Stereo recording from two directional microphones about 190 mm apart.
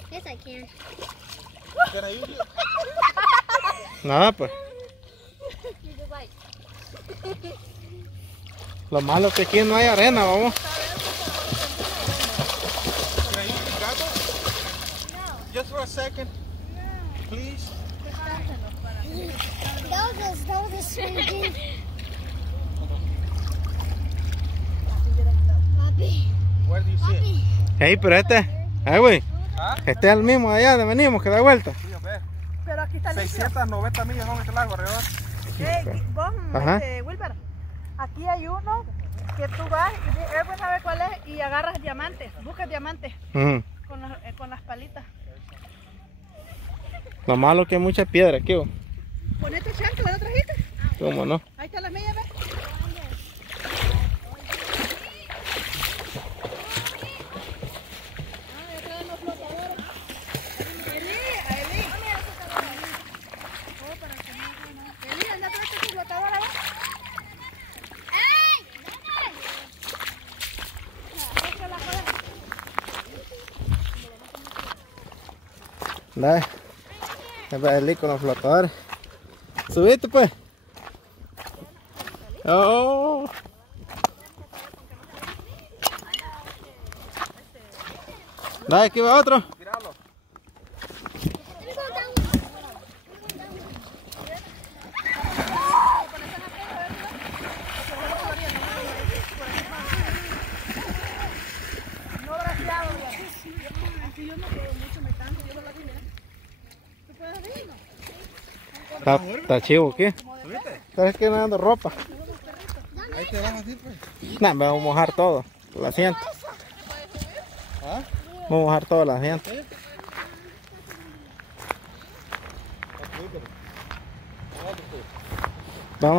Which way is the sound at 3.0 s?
15° right (ahead or behind).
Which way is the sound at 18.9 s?
35° right (ahead or behind).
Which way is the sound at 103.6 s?
45° right (ahead or behind).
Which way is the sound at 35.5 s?
10° left (ahead or behind).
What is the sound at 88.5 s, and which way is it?
Speech, 25° left (ahead or behind).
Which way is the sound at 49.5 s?
50° right (ahead or behind).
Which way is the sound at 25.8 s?
25° left (ahead or behind).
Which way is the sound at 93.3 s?
40° right (ahead or behind).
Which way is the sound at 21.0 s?
55° right (ahead or behind).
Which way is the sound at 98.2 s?
30° left (ahead or behind).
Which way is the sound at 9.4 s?
10° right (ahead or behind).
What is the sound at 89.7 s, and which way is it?
Chop, 10° left (ahead or behind).